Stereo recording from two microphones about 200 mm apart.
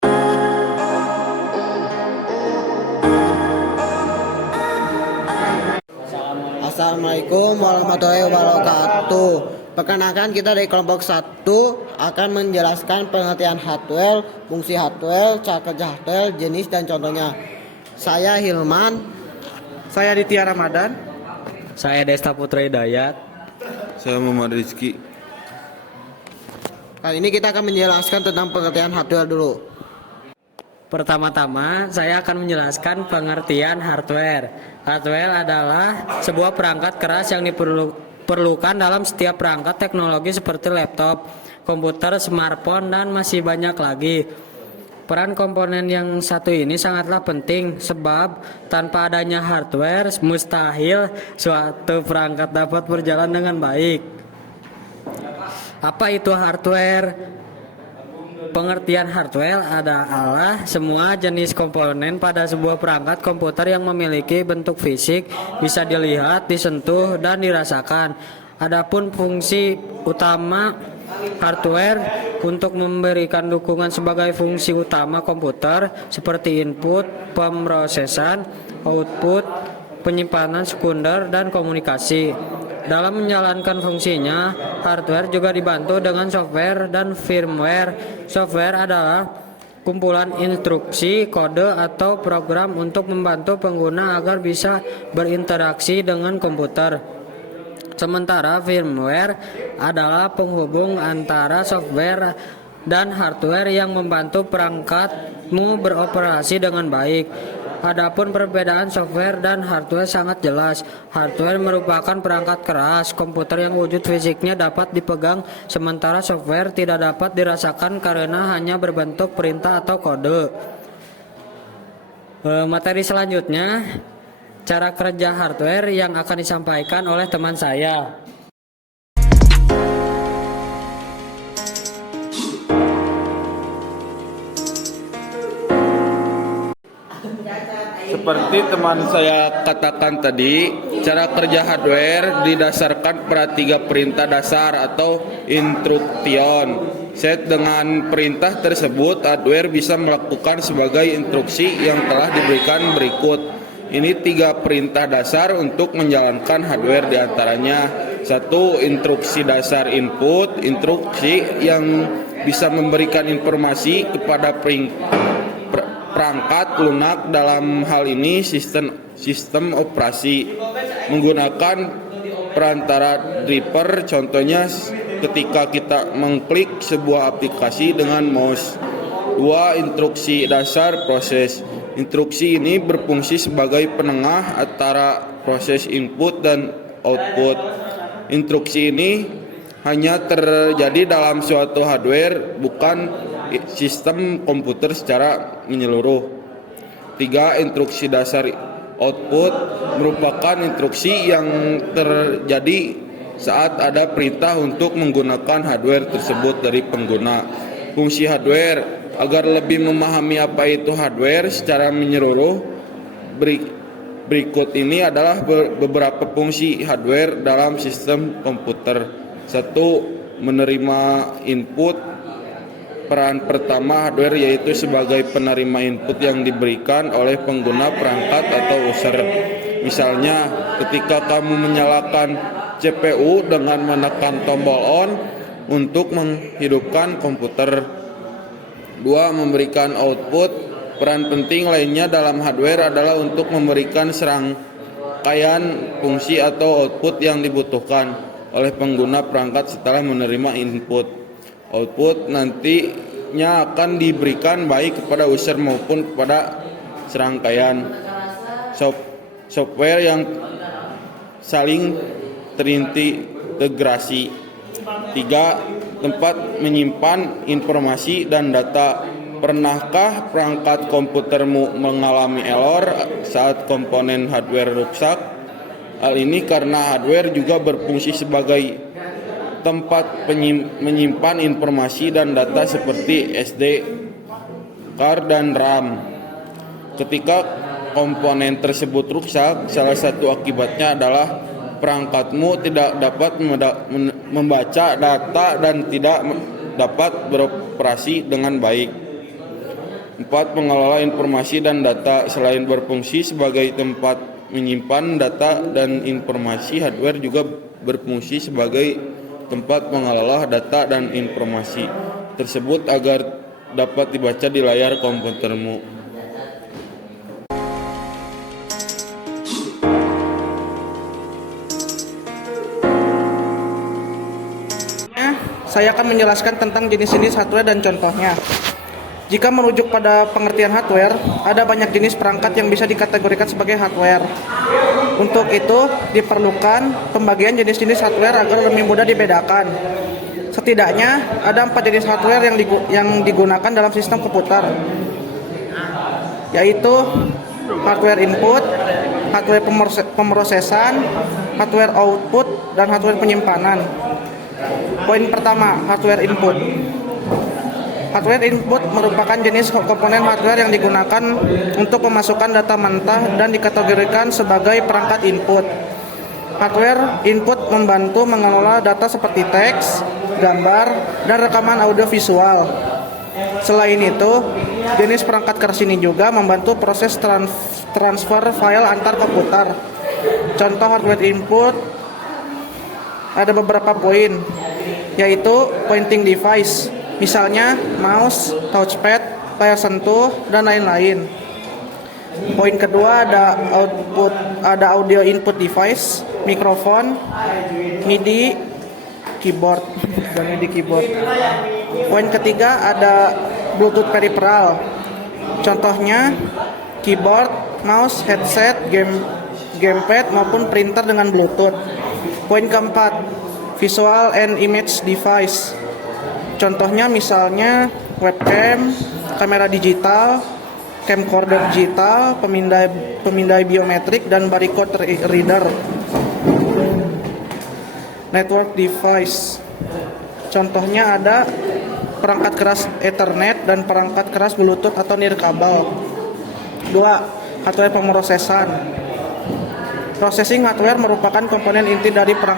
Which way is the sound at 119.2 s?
70° left (ahead or behind).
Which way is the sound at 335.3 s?
55° left (ahead or behind).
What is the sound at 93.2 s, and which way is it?
A man's voice, 65° left (ahead or behind).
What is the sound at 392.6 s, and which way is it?
Speech, 55° left (ahead or behind).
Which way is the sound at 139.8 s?
50° left (ahead or behind).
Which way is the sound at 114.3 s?
60° left (ahead or behind).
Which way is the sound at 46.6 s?
65° left (ahead or behind).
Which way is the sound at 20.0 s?
65° left (ahead or behind).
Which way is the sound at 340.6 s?
55° left (ahead or behind).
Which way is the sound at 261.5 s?
45° left (ahead or behind).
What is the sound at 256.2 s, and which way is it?
A man's voice, 45° left (ahead or behind).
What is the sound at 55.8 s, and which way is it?
Speech, 65° left (ahead or behind).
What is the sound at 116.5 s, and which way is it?
Speech, 70° left (ahead or behind).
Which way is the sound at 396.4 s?
60° left (ahead or behind).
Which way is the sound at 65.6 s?
80° left.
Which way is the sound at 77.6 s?
85° left.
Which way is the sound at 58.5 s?
60° left (ahead or behind).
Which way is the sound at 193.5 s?
45° left (ahead or behind).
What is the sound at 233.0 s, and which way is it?
A man's voice, 50° left (ahead or behind).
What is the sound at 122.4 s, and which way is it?
A man's voice, 60° left (ahead or behind).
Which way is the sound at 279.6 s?
40° left (ahead or behind).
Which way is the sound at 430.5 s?
55° left (ahead or behind).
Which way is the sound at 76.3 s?
65° left (ahead or behind).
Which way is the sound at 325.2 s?
60° left (ahead or behind).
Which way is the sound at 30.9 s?
80° left.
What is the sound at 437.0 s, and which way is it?
A woman's voice, 60° left (ahead or behind).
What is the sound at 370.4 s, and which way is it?
Speech, 60° left (ahead or behind).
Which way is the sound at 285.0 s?
40° left (ahead or behind).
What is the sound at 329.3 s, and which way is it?
Speech, 55° left (ahead or behind).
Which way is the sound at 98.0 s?
65° left (ahead or behind).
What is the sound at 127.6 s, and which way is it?
A man's voice, 45° left (ahead or behind).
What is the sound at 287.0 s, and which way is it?
A man's voice, 40° left (ahead or behind).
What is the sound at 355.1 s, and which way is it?
Speech, 55° left (ahead or behind).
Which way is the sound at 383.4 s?
55° left (ahead or behind).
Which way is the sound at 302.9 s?
45° left (ahead or behind).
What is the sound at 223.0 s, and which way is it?
A man's voice, 45° left (ahead or behind).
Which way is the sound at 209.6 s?
50° left (ahead or behind).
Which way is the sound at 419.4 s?
65° left (ahead or behind).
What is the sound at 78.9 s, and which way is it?
Speech, 55° left (ahead or behind).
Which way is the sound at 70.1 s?
65° left (ahead or behind).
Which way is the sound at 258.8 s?
45° left (ahead or behind).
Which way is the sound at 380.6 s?
55° left (ahead or behind).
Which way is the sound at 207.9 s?
50° left (ahead or behind).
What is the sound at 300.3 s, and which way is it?
A man's voice, 40° left (ahead or behind).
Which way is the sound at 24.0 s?
55° left (ahead or behind).